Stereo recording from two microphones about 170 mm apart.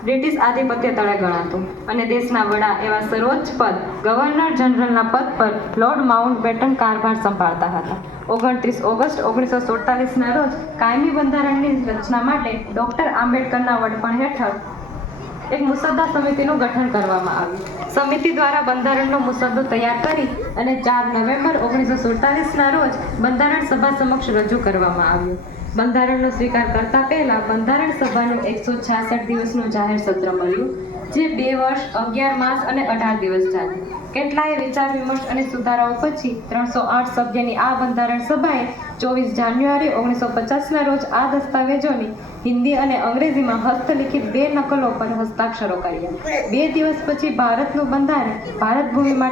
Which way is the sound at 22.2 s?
40° left (ahead or behind).